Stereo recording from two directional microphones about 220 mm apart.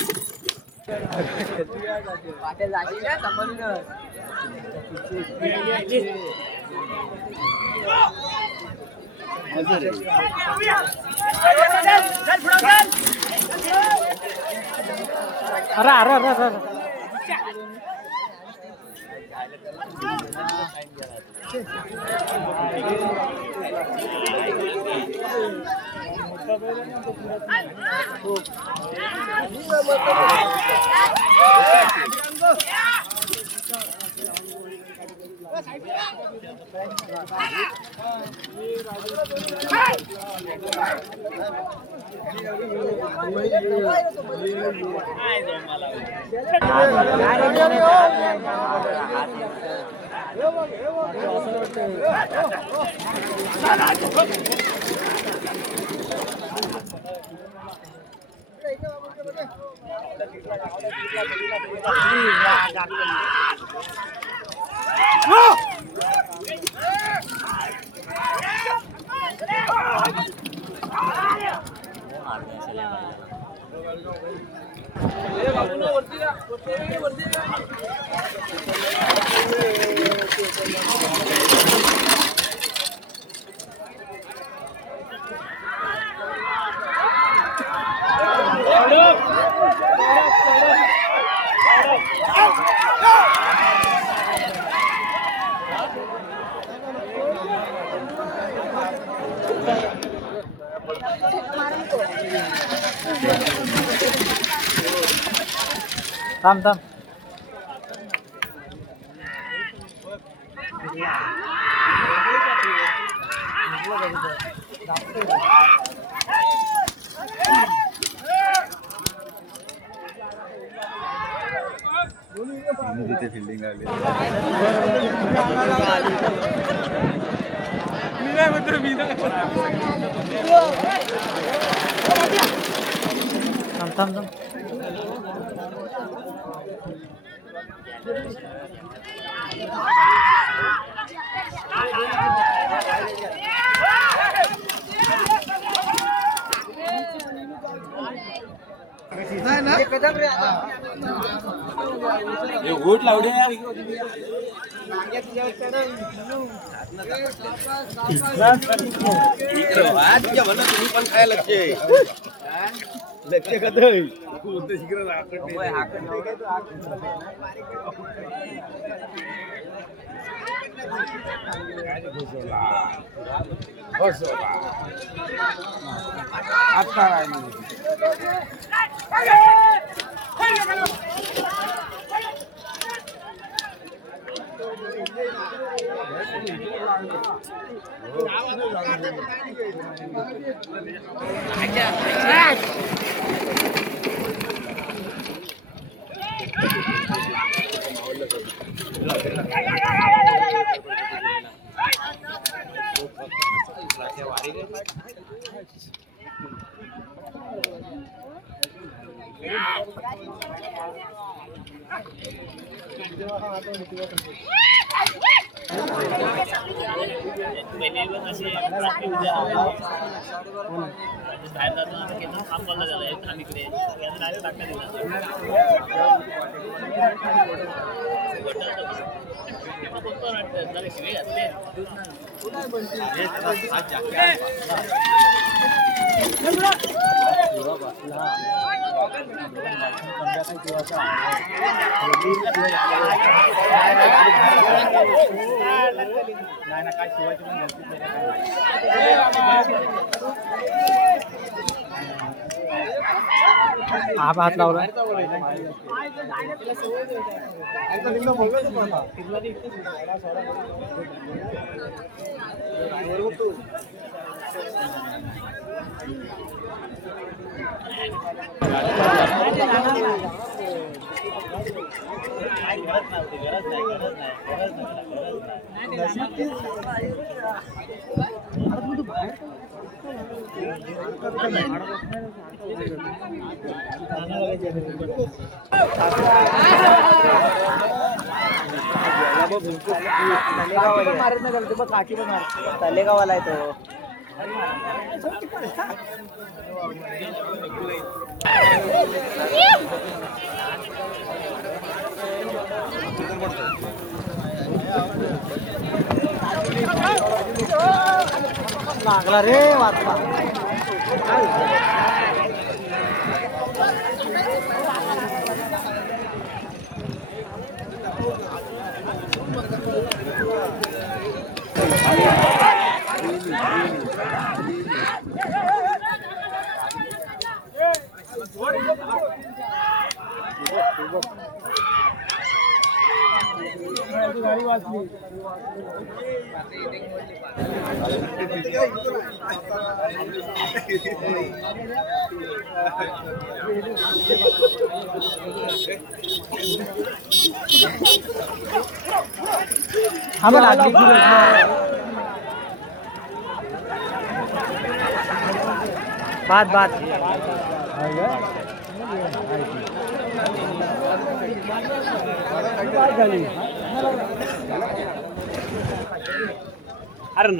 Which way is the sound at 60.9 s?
Centre (ahead or behind).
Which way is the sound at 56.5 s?
15° right (ahead or behind).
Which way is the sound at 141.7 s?
5° left (ahead or behind).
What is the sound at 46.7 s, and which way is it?
Speech, 10° right (ahead or behind).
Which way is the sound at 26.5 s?
35° left (ahead or behind).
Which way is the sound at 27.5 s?
Centre (ahead or behind).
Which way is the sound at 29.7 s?
15° right (ahead or behind).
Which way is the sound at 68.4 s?
Centre (ahead or behind).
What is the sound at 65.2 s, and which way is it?
Speech, 15° right (ahead or behind).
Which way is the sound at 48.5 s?
10° left (ahead or behind).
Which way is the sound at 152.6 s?
20° left (ahead or behind).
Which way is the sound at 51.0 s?
15° right (ahead or behind).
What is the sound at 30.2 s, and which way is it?
Speech, centre (ahead or behind).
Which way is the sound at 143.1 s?
5° right (ahead or behind).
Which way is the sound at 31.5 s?
15° right (ahead or behind).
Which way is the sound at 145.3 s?
25° right (ahead or behind).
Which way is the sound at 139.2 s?
5° left (ahead or behind).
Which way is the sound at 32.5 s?
Centre (ahead or behind).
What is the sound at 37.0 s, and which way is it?
Speech, centre (ahead or behind).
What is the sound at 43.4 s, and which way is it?
Speech, 20° left (ahead or behind).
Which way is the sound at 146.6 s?
20° right (ahead or behind).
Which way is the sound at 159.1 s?
50° left (ahead or behind).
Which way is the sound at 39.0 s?
Centre (ahead or behind).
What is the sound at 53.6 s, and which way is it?
Speech, 20° left (ahead or behind).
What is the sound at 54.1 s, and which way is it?
Speech, 35° left (ahead or behind).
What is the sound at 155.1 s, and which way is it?
Speech, 55° right (ahead or behind).